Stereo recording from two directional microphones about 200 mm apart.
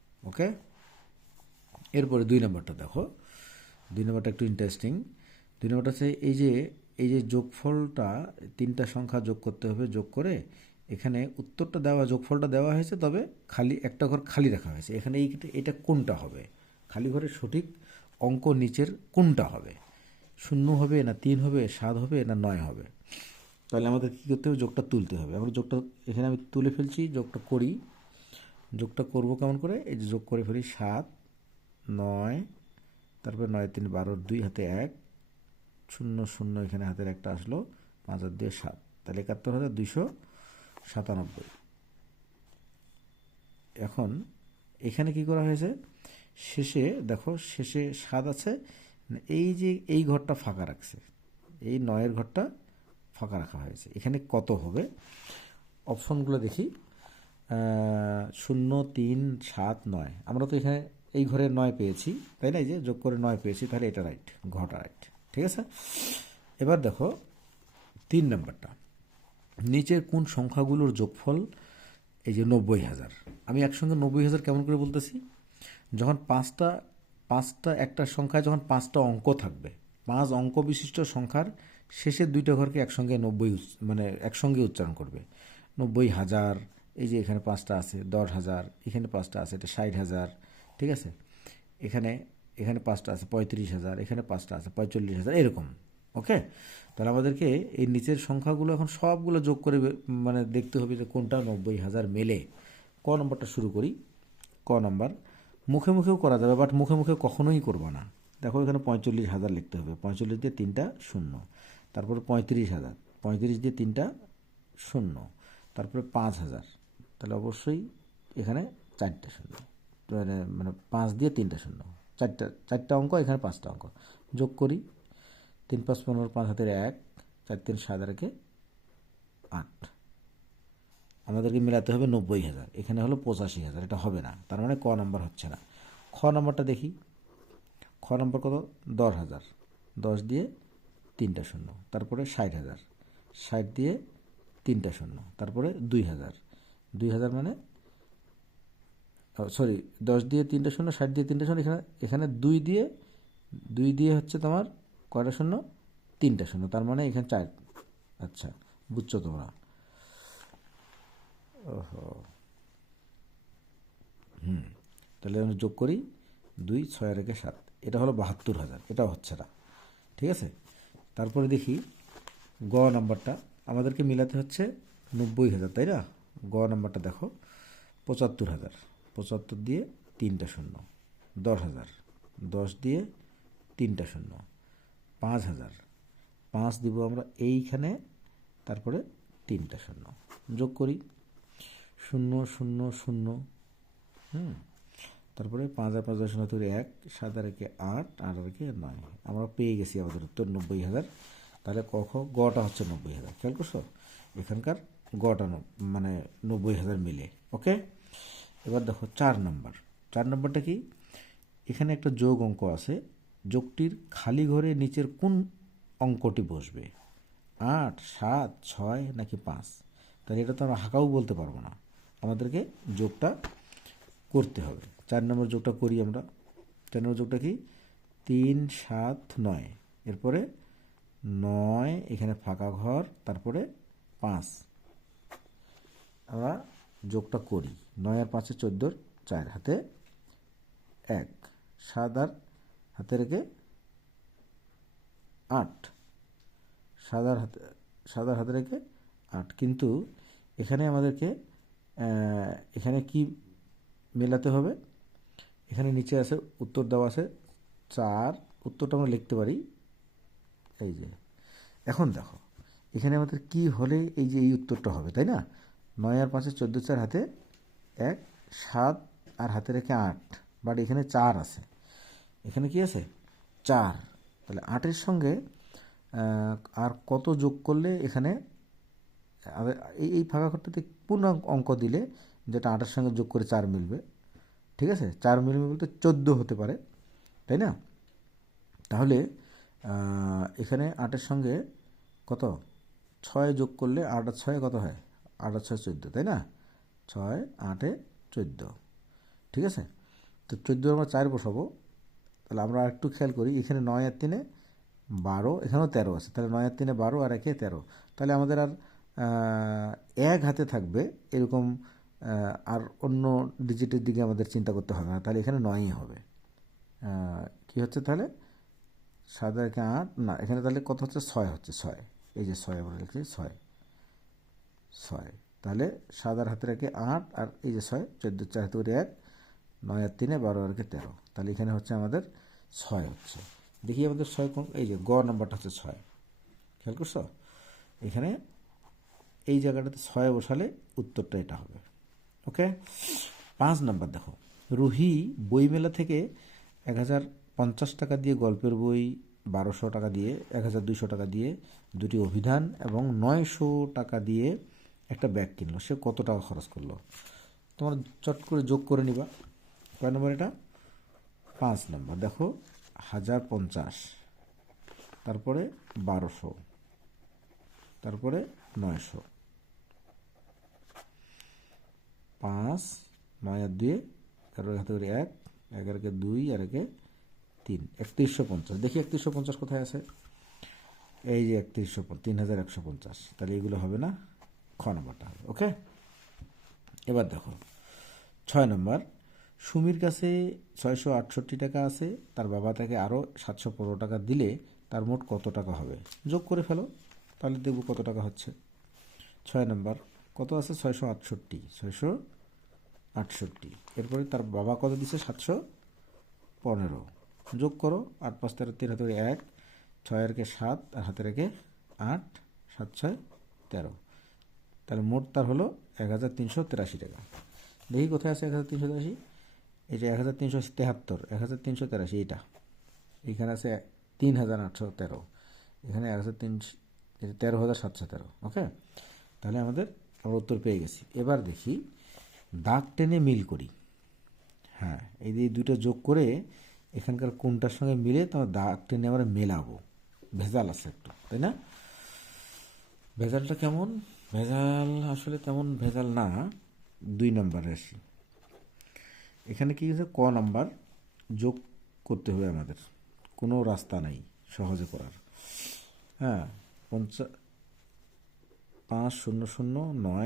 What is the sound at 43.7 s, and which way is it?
Speech, 40° right (ahead or behind).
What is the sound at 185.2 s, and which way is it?
Speech, 40° right (ahead or behind).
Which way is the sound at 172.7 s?
45° right (ahead or behind).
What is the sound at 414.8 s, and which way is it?
Speech, 35° right (ahead or behind).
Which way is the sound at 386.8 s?
30° right (ahead or behind).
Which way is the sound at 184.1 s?
45° right (ahead or behind).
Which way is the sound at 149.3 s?
25° right (ahead or behind).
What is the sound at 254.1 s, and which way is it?
Speech, 25° right (ahead or behind).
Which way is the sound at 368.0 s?
35° right (ahead or behind).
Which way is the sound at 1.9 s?
45° right (ahead or behind).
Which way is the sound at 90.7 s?
45° right (ahead or behind).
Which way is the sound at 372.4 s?
30° right (ahead or behind).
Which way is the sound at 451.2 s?
45° right (ahead or behind).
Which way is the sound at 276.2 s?
25° right (ahead or behind).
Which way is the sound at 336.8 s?
30° right (ahead or behind).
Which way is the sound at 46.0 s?
40° right (ahead or behind).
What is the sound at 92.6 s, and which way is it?
Speech, 45° right (ahead or behind).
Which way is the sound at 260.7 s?
25° right (ahead or behind).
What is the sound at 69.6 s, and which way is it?
Speech, 45° right (ahead or behind).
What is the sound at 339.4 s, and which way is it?
Speech, 35° right (ahead or behind).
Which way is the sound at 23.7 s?
30° right (ahead or behind).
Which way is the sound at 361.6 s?
35° right (ahead or behind).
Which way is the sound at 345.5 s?
35° right (ahead or behind).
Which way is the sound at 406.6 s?
35° right (ahead or behind).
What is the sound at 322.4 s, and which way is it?
Speech, 20° right (ahead or behind).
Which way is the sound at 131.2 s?
35° right (ahead or behind).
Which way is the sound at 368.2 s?
35° right (ahead or behind).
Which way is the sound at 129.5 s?
25° right (ahead or behind).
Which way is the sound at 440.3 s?
30° right (ahead or behind).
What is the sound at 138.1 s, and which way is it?
A man's voice, 35° right (ahead or behind).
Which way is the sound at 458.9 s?
35° right (ahead or behind).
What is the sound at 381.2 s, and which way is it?
Speech, 30° right (ahead or behind).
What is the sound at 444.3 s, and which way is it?
Speech, 35° right (ahead or behind).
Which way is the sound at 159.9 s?
25° right (ahead or behind).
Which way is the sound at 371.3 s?
40° right (ahead or behind).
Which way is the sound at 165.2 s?
30° right (ahead or behind).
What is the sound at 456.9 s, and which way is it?
Speech, 40° right (ahead or behind).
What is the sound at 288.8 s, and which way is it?
Speech, 20° right (ahead or behind).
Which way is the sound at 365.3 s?
35° right (ahead or behind).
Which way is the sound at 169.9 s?
35° right (ahead or behind).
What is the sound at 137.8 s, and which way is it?
Whispering, 35° right (ahead or behind).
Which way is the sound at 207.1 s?
30° right (ahead or behind).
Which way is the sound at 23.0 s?
50° right (ahead or behind).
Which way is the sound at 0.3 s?
45° right (ahead or behind).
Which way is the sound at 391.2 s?
35° right (ahead or behind).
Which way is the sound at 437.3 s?
35° right (ahead or behind).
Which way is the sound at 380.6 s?
35° right (ahead or behind).